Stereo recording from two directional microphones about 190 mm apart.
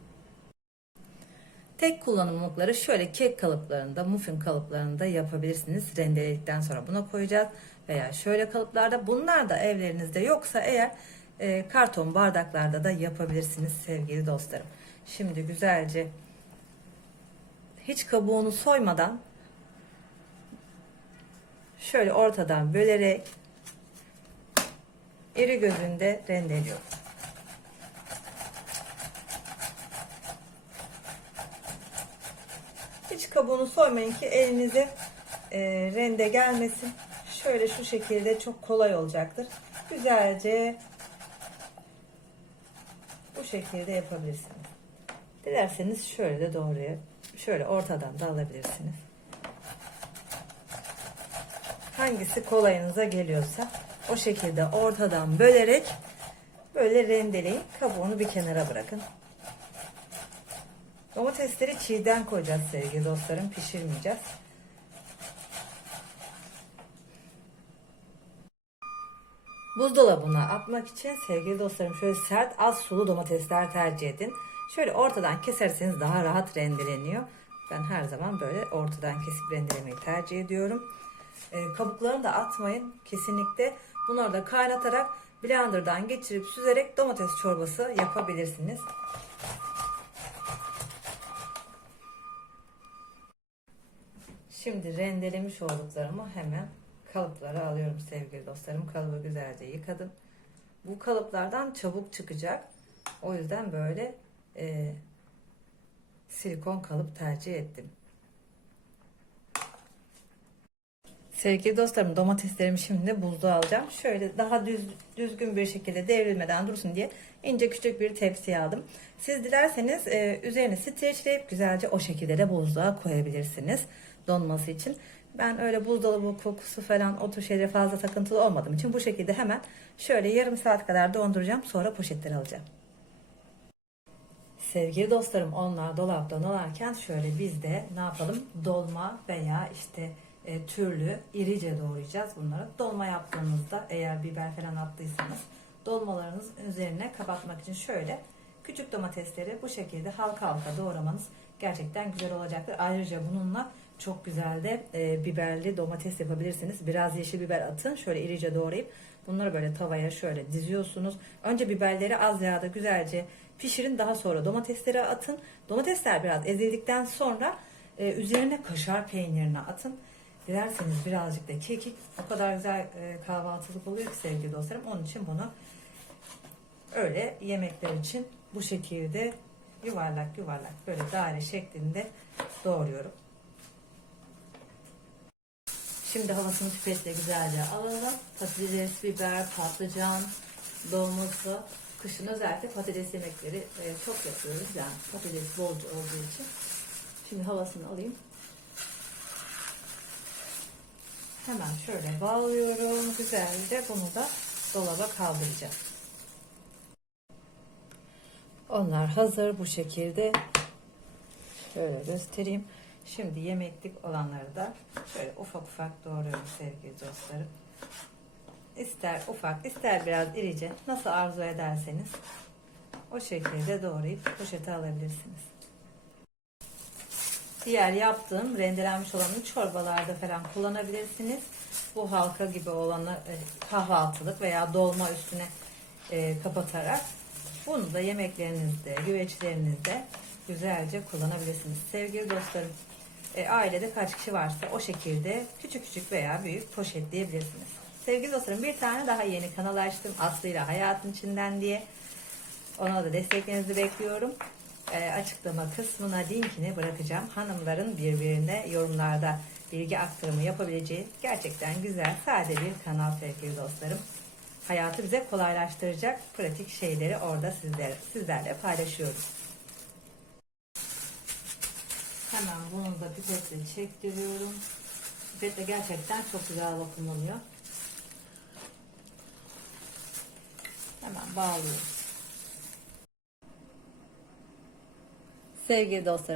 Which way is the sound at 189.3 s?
45° right (ahead or behind).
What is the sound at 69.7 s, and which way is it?
Speech, 40° right (ahead or behind).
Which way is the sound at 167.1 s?
40° right (ahead or behind).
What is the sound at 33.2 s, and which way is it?
A woman's voice, 35° right (ahead or behind).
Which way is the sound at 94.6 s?
45° right (ahead or behind).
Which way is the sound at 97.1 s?
45° right (ahead or behind).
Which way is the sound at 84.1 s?
50° right (ahead or behind).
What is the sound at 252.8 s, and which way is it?
Speech, 35° right (ahead or behind).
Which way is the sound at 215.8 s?
30° right (ahead or behind).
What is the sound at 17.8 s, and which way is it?
A woman's voice, 50° right (ahead or behind).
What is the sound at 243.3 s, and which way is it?
Speech, 35° right (ahead or behind).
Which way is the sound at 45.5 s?
40° right (ahead or behind).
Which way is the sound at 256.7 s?
40° right (ahead or behind).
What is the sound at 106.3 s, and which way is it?
A woman's voice, 50° right (ahead or behind).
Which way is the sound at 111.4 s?
40° right (ahead or behind).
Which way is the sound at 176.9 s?
40° right (ahead or behind).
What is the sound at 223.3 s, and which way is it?
Speech, 40° right (ahead or behind).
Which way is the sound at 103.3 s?
45° right (ahead or behind).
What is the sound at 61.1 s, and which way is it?
Speech, 40° right (ahead or behind).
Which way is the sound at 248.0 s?
40° right (ahead or behind).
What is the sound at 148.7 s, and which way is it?
Speech, 35° right (ahead or behind).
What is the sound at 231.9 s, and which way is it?
Speech, 35° right (ahead or behind).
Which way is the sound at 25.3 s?
50° right (ahead or behind).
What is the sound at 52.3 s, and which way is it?
Speech, 45° right (ahead or behind).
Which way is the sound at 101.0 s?
50° right (ahead or behind).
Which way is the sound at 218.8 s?
35° right (ahead or behind).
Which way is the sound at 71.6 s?
40° right (ahead or behind).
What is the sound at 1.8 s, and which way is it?
A woman's voice, 50° right (ahead or behind).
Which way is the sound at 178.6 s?
35° right (ahead or behind).